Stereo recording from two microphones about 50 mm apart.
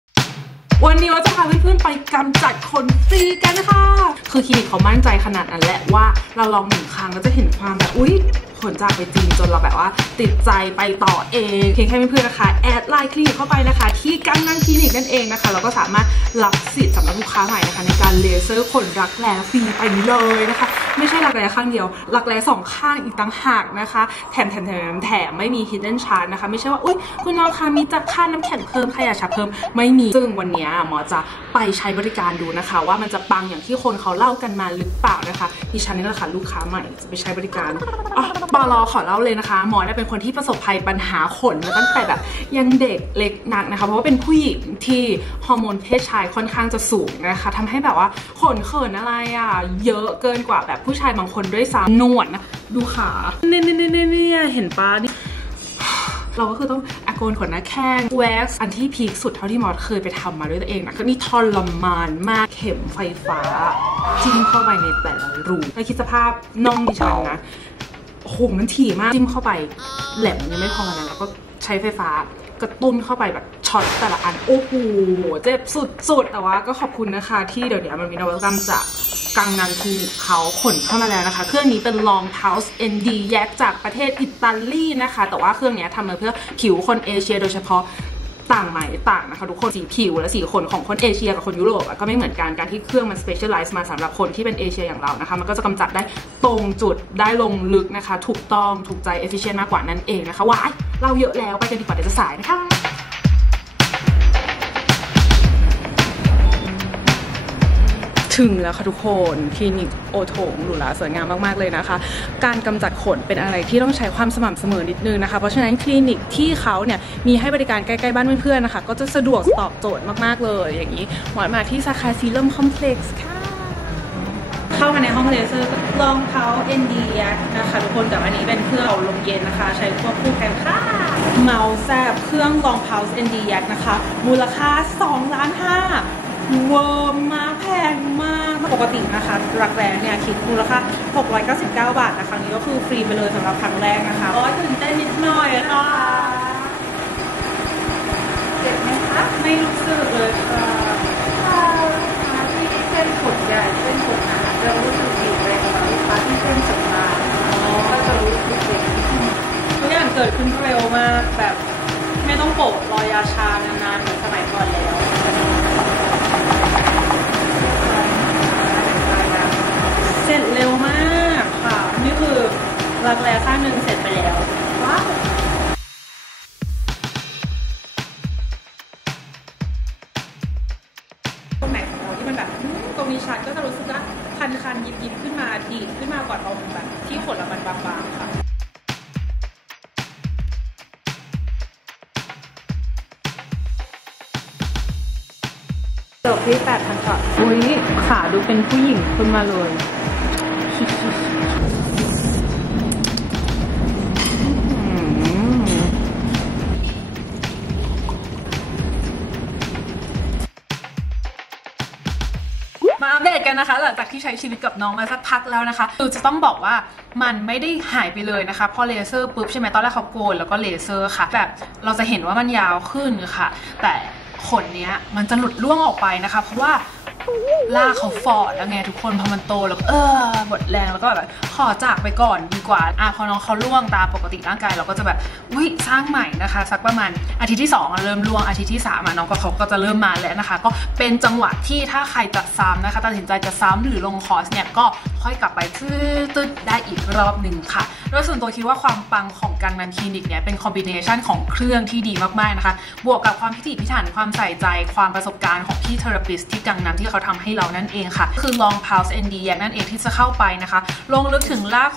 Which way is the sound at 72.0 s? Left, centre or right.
Centre.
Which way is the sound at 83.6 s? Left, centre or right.
Centre.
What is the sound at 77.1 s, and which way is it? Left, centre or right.
Speech, left.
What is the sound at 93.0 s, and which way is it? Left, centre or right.
Speech, left.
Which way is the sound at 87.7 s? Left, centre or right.
Centre.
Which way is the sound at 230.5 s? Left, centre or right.
Left.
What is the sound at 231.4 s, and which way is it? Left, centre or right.
A woman's voice, centre.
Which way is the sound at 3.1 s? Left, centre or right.
Centre.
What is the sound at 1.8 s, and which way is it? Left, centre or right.
Music, centre.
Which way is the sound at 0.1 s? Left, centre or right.
Centre.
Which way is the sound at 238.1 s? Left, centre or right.
Centre.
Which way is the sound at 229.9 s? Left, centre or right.
Left.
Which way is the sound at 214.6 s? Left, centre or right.
Centre.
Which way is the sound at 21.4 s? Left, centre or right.
Left.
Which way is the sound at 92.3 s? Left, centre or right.
Centre.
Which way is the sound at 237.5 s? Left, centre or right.
Centre.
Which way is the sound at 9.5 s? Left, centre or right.
Centre.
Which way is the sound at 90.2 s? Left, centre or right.
Left.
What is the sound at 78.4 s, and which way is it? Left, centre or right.
Wind chime, centre.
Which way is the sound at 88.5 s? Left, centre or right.
Centre.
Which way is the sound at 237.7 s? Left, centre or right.
Centre.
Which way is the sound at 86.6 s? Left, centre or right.
Left.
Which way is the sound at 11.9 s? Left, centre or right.
Centre.